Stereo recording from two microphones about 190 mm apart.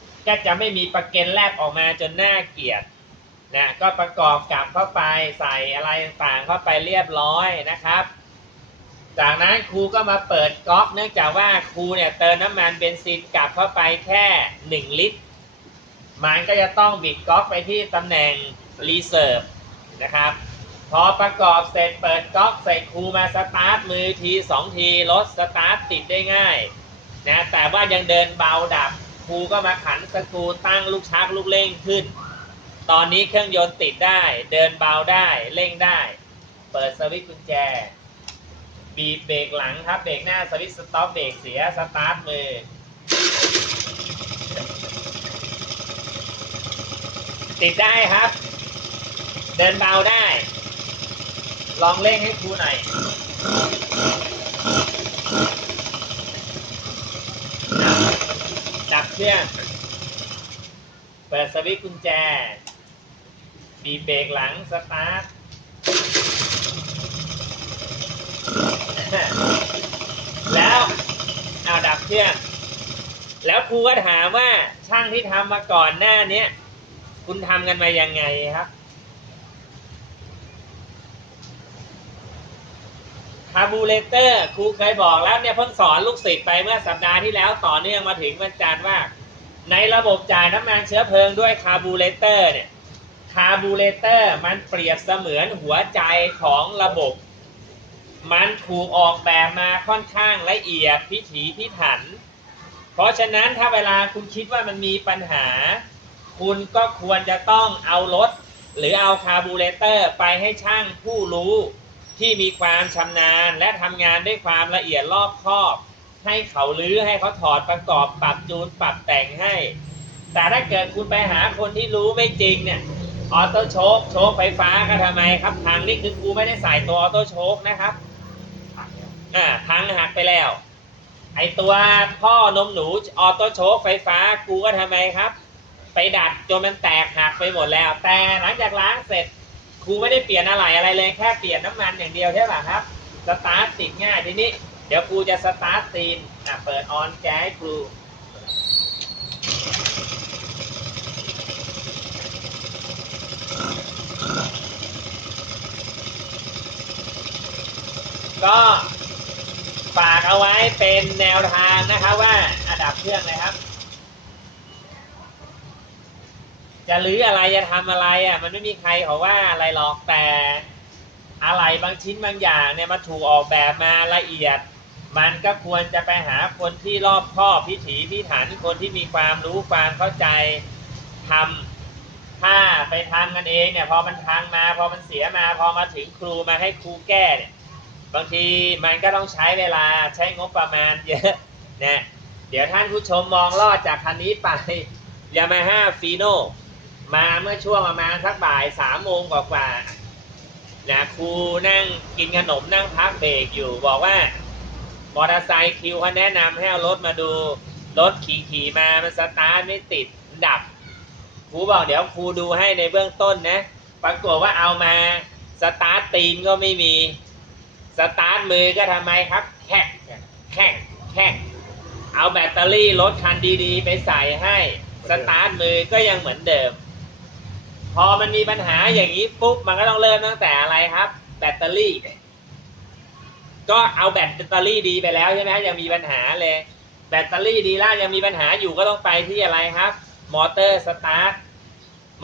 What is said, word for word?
ก็จะไม่มีประเก็นแลบออกมาจนน่าเกลียดนะก็ประกอบกลับเข้าไปใส่อะไรต่างๆเข้าไปเรียบร้อยนะครับจากนั้นครูก็มาเปิดก๊อกเนื่องจากว่าครูเนี่ยเติมน้ำมันเบนซินกลับเข้าไปแค่หนึ่งลิตรมันก็จะต้องบิดก๊อกไปที่ตำแหน่งรีเซิร์ฟนะครับพอประกอบเสร็จเปิดก๊อกใส่ครูมาสตาร์ทมือทีสองทีรถสตาร์ทติดได้ง่ายนะแต่ว่ายังเดินเบาดับครูก็มาขันสกรูตั้งลูกชักลูกเร่งขึ้นตอนนี้เครื่องยนต์ติดได้เดินเบาได้เร่งได้เปิดสวิตช์กุญแจบีบเบรกหลังครับเบรกหน้าสวิตช์สต็อปเบรกเสียสตาร์ทมือติดได้ครับเดินเบาได้ลองเร่งให้ครูหน่อยดับเครื่องเปิดสวิตช์กุญแจบีบเบรกหลังสตาร์ทแล้วเอาดับเครื่องแล้วครูก็ถามว่าช่างที่ทำมาก่อนหน้านี้คุณทำกันมายังไงครับคาร์บูเรเตอร์ครูเคยบอกแล้วเนี่ยเพิ่งสอนลูกศิษย์ไปเมื่อสัปดาห์ที่แล้วต่อเนื่องมาถึงวันจันทร์ว่าในระบบจ่ายน้ำมันเชื้อเพลิงด้วยคาร์บูเรเตอร์เนี่ยคาร์บูเรเตอร์มันเปรียบเสมือนหัวใจของระบบมันถูกออกแบบมาค่อนข้างละเอียดพิถีพิถันเพราะฉะนั้นถ้าเวลาคุณคิดว่ามันมีปัญหาคุณก็ควรจะต้องเอารถหรือเอาคาร์บูเรเตอร์ไปให้ช่างผู้รู้ที่มีความชำนาญและทำงานด้วยความละเอียดรอบคอบให้เขาลื้อให้เขาถอดประกอบปรับจูนปรับแต่งให้แต่ถ้าเกิดคุณไปหาคนที่รู้ไม่จริงเนี่ยออโต้โชคโชคไฟฟ้าก็ทำไมครับพังนี่คือครูไม่ได้ใส่ตัวออโต้โชคนะครับอ่าพังหักไปแล้วไอตัวพ่อนมหนูออโต้โชคไฟฟ้าครูก็ทำไมครับไปดัดจนมันแตกหักไปหมดแล้วแต่หลังจากล้างเสร็จครูไม่ได้เปลี่ยนอะไรอะไรเลยแค่เปลี่ยนน้ำมันอย่างเดียวใช่ป่ะครับสตาร์ทติดง่ายทีนี้เดี๋ยวครูจะสตาร์ทซีนอ่ะเปิดออนแก๊สครูก็ฝากเอาไว้เป็นแนวทางนะครับว่าอันดับเครื่องเลยครับจะลื้ออะไรจะทำอะไรอ่ะมันไม่มีใครเขาว่าอะไรหรอกแต่อะไรบางชิ้นบางอย่างเนี่ยมันถูกออกแบบมาละเอียดมันก็ควรจะไปหาคนที่รอบคอบพิถีพิถันคนที่มีความรู้ความเข้าใจทำถ้าไปทำกันเองเนี่ยพอมันพังมาพอมันเสียมาพอมาถึงครูมาให้ครูแก้เนี่ยบางทีมันก็ต้องใช้เวลาใช้งบประมาณเยอะนะเดี๋ยวท่านผู้ชมมองลอดจากคันนี้ไปยามาฮ่าฟีโน่มาเมื่อช่วงประมาณสักบ่ายสามโมงกว่าๆนะครูนั่งกินขนมนั่งพักเบรกอยู่บอกว่ามอเตอร์ไซค์คิวเขาแนะนำให้เอารถมาดูรถขี่ขี่มามันสตาร์ทไม่ติดดับครูบอกเดี๋ยวครูดูให้ในเบื้องต้นนะปรากฏว่าเอามาสตาร์ทตีนก็ไม่มีสตาร์ทมือก็ทำไมครับแค่แค่แค่เอาแบตเตอรี่รถคันดีๆไปใส่ให้สตาร์ทมือก็ยังเหมือนเดิมพอมันมีปัญหาอย่างนี้ปุ๊บมันก็ต้องเริ่มตั้งแต่อะไรครับแบตเตอรี่ก็เอาแบตเตอรี่ดีไปแล้วใช่ไหมยังมีปัญหาเลยแบตเตอรี่ดีแล้วยังมีปัญหาอยู่ก็ต้องไปที่อะไรครับมอเตอร์สตาร์ท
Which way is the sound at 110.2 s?
25° right (ahead or behind).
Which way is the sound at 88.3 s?
30° right (ahead or behind).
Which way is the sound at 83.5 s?
25° right (ahead or behind).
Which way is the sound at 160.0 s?
30° right (ahead or behind).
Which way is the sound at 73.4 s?
30° right (ahead or behind).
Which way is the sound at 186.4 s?
30° right (ahead or behind).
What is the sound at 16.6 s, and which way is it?
Speech, 20° right (ahead or behind).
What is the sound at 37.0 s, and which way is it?
Speech, 25° right (ahead or behind).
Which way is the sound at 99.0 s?
25° right (ahead or behind).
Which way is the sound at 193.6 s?
15° right (ahead or behind).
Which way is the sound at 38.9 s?
25° right (ahead or behind).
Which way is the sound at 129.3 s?
30° right (ahead or behind).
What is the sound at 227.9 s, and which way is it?
A man's voice, 20° right (ahead or behind).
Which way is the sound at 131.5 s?
25° right (ahead or behind).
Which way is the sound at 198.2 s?
20° right (ahead or behind).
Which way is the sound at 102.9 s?
30° right (ahead or behind).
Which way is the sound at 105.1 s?
30° right (ahead or behind).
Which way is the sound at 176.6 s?
25° right (ahead or behind).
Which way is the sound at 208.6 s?
25° right (ahead or behind).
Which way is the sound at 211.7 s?
20° right (ahead or behind).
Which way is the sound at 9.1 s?
20° right (ahead or behind).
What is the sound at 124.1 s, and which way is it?
Speech, 30° right (ahead or behind).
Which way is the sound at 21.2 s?
20° right (ahead or behind).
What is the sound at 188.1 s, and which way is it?
Speech, 30° right (ahead or behind).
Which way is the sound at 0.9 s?
25° right (ahead or behind).